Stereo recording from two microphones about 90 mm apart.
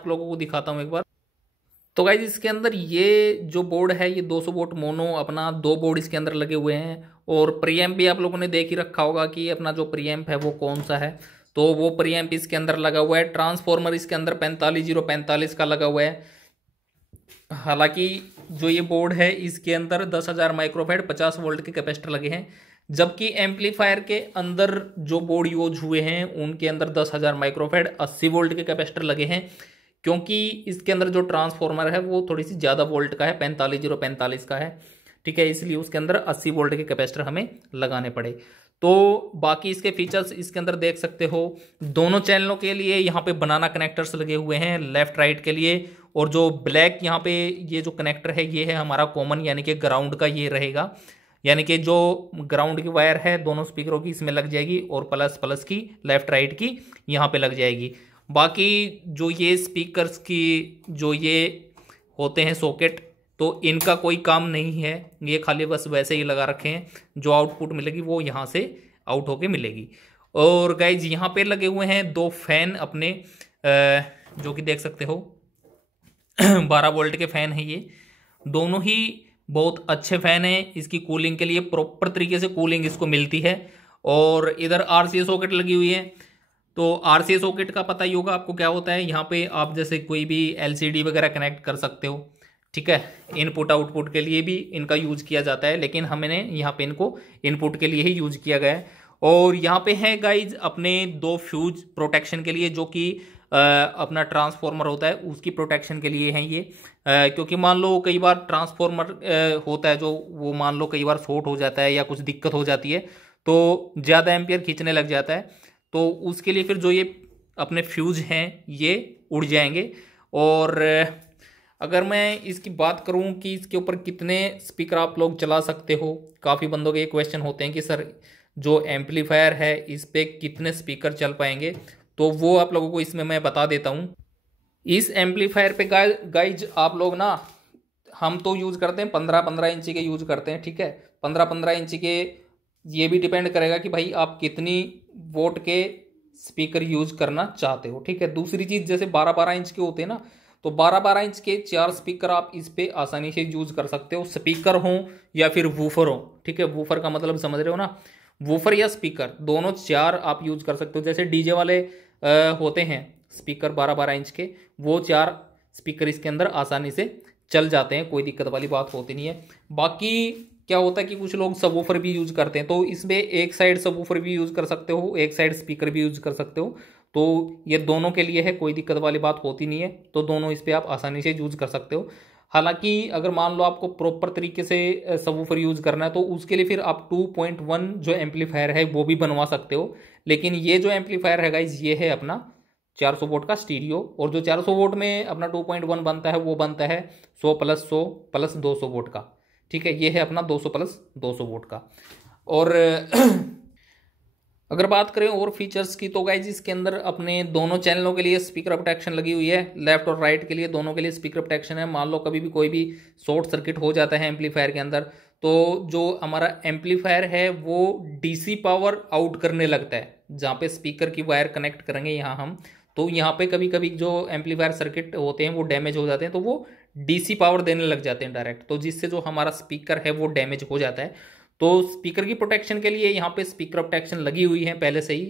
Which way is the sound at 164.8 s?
15° right (ahead or behind).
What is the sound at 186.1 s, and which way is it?
Speech, centre (ahead or behind).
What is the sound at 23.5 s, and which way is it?
Speech, 5° right (ahead or behind).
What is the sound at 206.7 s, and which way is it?
Speech, 20° right (ahead or behind).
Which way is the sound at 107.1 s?
15° right (ahead or behind).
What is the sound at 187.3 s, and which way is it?
Speech, 15° right (ahead or behind).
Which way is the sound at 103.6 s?
15° right (ahead or behind).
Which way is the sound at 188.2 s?
15° right (ahead or behind).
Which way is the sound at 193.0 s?
20° right (ahead or behind).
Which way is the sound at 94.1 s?
10° right (ahead or behind).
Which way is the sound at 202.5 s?
5° right (ahead or behind).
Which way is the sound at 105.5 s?
20° right (ahead or behind).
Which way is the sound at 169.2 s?
Centre (ahead or behind).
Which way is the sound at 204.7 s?
5° right (ahead or behind).